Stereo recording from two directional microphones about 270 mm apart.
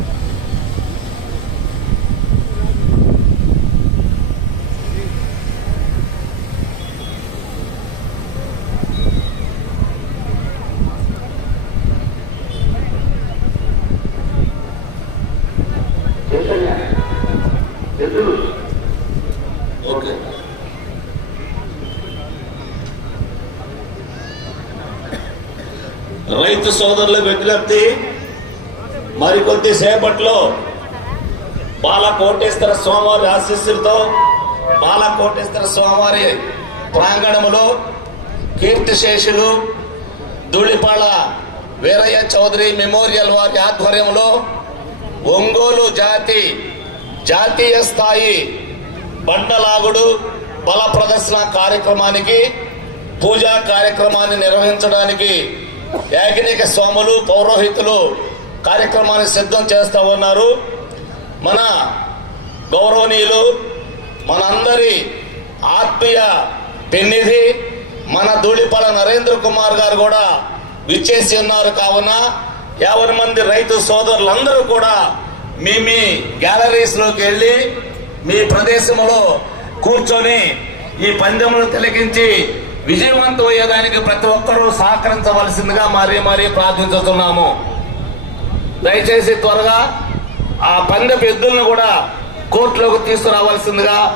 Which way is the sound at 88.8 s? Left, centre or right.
Left.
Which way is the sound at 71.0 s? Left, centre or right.
Left.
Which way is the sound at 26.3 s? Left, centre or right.
Left.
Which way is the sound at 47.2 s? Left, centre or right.
Left.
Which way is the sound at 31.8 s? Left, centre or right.
Left.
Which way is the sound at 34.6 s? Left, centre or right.
Left.